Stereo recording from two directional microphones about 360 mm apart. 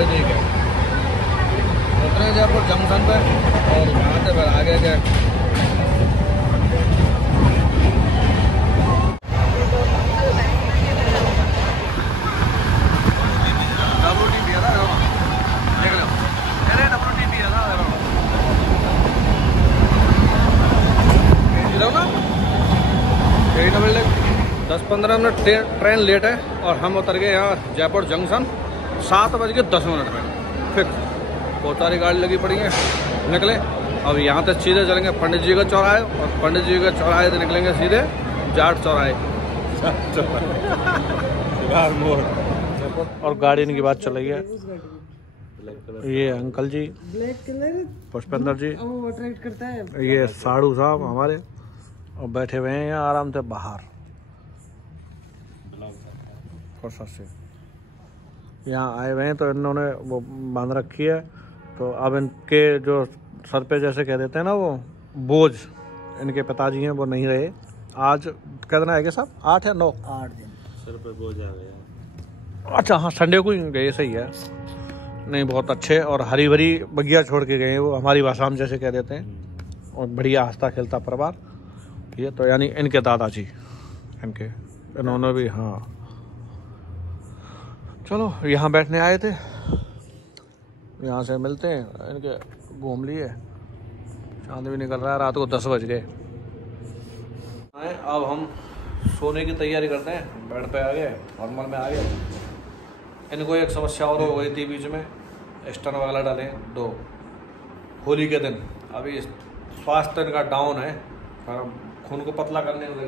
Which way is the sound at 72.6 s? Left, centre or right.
Centre.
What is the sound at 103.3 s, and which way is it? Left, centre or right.
A man's voice, centre.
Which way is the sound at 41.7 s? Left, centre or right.
Centre.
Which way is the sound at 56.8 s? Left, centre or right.
Centre.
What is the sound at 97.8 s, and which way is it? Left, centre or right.
A man's voice, centre.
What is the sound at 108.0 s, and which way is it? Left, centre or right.
A man's voice, centre.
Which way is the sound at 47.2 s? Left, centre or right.
Left.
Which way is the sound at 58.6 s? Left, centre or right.
Centre.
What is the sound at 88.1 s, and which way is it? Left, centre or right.
A man's voice, centre.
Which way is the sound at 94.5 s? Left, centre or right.
Centre.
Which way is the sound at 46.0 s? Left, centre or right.
Centre.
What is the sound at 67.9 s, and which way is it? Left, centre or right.
A man's voice, centre.